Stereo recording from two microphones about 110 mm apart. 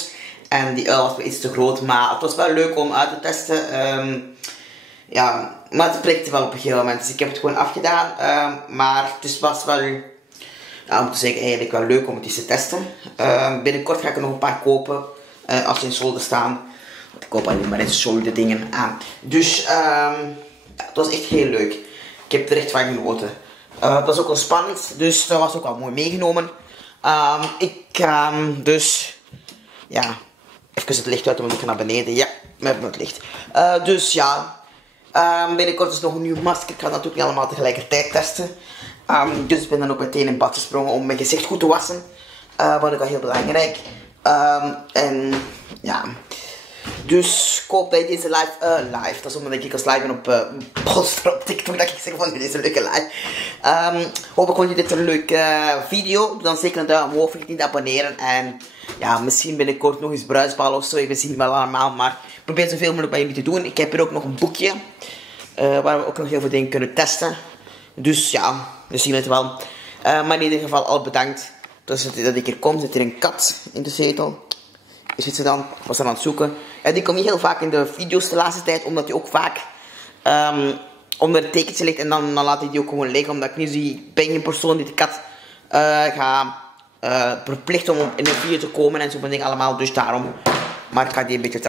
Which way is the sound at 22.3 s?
Centre (ahead or behind).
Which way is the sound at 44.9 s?
Centre (ahead or behind).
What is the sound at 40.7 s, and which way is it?
Speech, 5° left (ahead or behind).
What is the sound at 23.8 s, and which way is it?
Speech, centre (ahead or behind).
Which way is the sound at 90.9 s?
5° left (ahead or behind).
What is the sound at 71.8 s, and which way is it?
A man's voice, 20° left (ahead or behind).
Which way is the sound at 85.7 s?
Centre (ahead or behind).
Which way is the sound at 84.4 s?
15° left (ahead or behind).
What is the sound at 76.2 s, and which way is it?
Speech, 15° left (ahead or behind).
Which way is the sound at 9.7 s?
15° left (ahead or behind).